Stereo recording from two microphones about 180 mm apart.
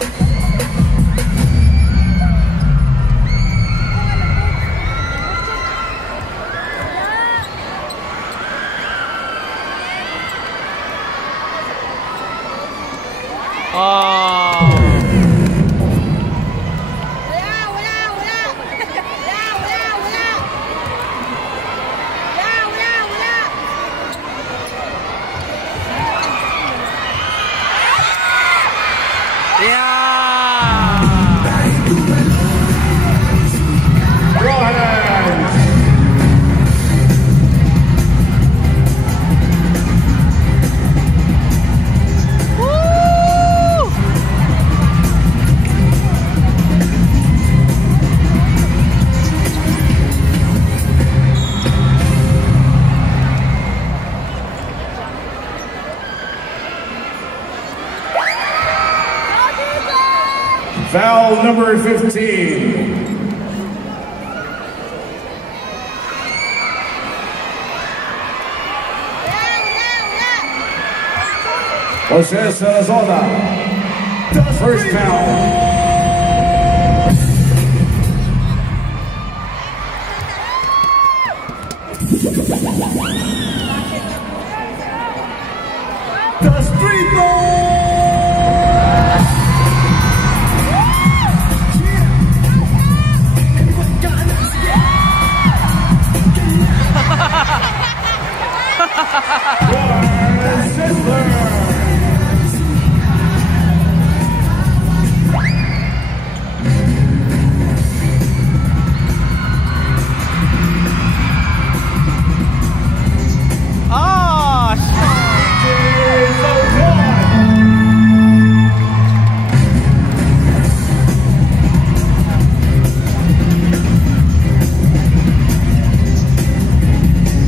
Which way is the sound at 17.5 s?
65° right (ahead or behind).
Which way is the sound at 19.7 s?
65° right (ahead or behind).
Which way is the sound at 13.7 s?
5° right (ahead or behind).